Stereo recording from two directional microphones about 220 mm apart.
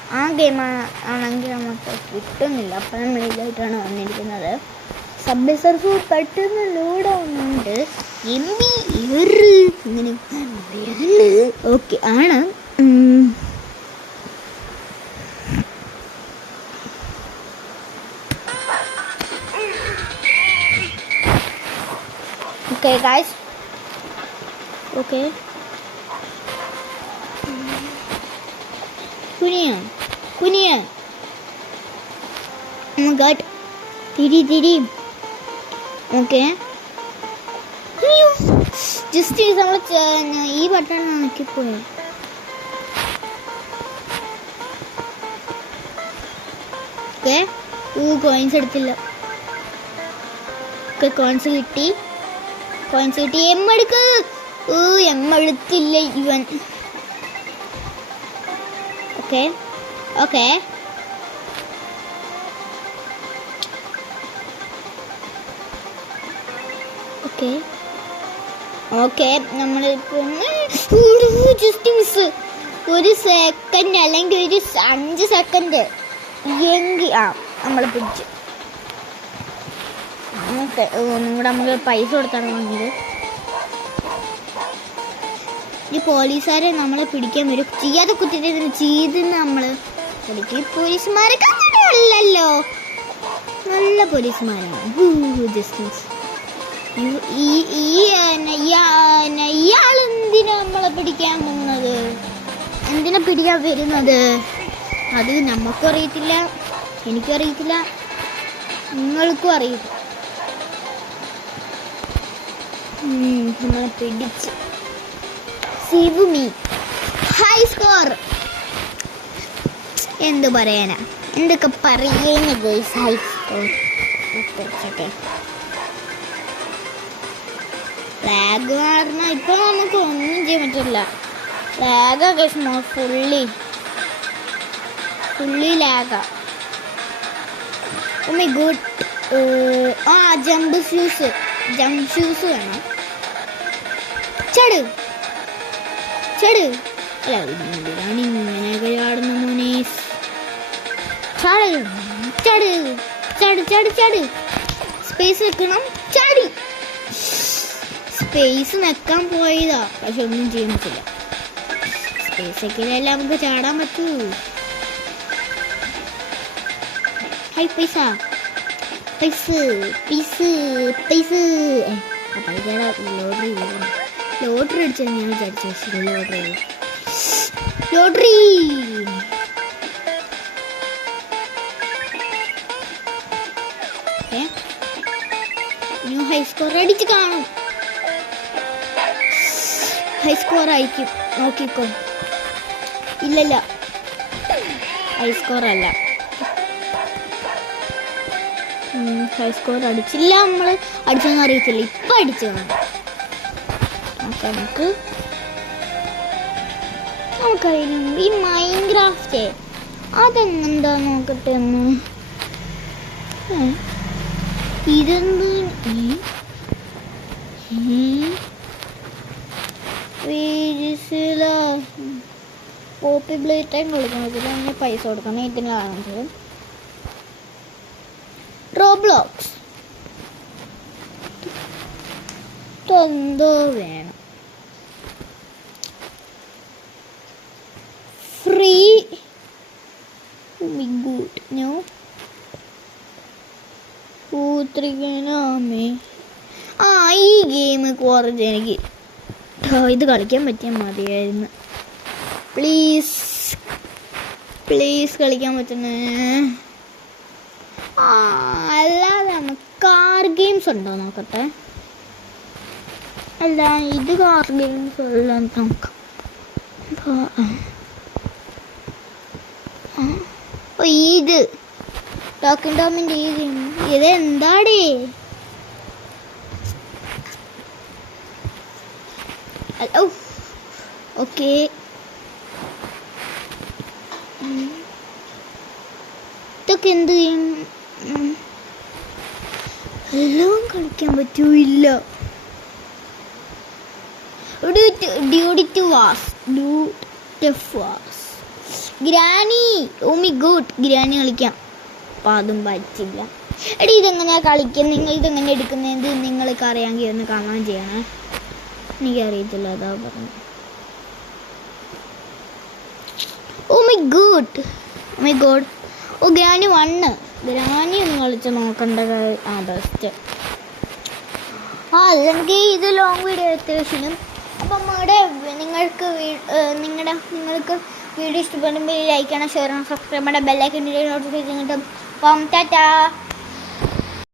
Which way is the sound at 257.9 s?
35° left (ahead or behind).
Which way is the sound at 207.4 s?
25° left (ahead or behind).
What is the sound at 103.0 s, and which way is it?
Speech, 15° left (ahead or behind).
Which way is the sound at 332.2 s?
5° right (ahead or behind).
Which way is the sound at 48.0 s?
30° left (ahead or behind).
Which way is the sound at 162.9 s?
30° left (ahead or behind).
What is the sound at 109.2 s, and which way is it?
Child singing, 20° left (ahead or behind).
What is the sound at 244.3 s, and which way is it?
A child's voice, 25° left (ahead or behind).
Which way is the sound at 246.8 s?
35° left (ahead or behind).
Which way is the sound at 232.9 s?
25° left (ahead or behind).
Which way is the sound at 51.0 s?
30° left (ahead or behind).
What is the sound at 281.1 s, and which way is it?
A child's voice, 35° left (ahead or behind).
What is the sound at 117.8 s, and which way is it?
A child's voice, 55° left (ahead or behind).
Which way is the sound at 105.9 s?
25° left (ahead or behind).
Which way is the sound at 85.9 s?
30° left (ahead or behind).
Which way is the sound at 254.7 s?
30° left (ahead or behind).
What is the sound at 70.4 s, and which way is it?
Child singing, 30° left (ahead or behind).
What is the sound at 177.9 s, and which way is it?
A child's voice, 35° left (ahead or behind).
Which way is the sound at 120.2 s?
40° left (ahead or behind).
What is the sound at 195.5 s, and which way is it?
A child's voice, 25° left (ahead or behind).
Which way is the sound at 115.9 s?
15° left (ahead or behind).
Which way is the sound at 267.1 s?
35° left (ahead or behind).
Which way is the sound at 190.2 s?
35° left (ahead or behind).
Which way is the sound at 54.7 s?
30° left (ahead or behind).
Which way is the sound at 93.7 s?
30° left (ahead or behind).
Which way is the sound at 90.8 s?
35° left (ahead or behind).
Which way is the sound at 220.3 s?
30° left (ahead or behind).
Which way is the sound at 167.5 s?
30° left (ahead or behind).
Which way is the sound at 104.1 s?
50° left (ahead or behind).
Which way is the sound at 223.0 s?
25° left (ahead or behind).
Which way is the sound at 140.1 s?
35° left (ahead or behind).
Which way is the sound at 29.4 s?
25° left (ahead or behind).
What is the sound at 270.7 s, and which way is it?
A child's voice, 35° left (ahead or behind).